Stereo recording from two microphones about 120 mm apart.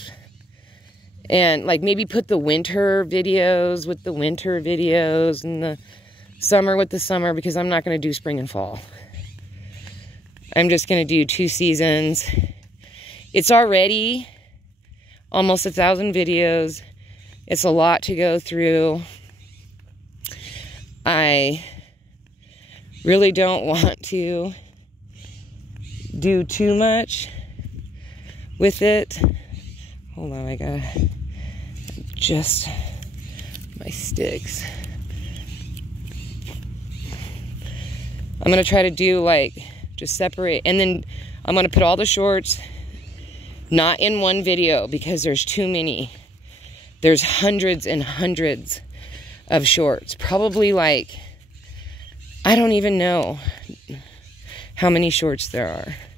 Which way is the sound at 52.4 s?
40° left (ahead or behind).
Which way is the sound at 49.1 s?
40° left (ahead or behind).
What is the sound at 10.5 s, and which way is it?
Speech, 60° left (ahead or behind).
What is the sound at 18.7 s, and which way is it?
Speech, 50° left (ahead or behind).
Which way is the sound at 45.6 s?
50° left (ahead or behind).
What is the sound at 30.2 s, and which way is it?
Speech, 40° left (ahead or behind).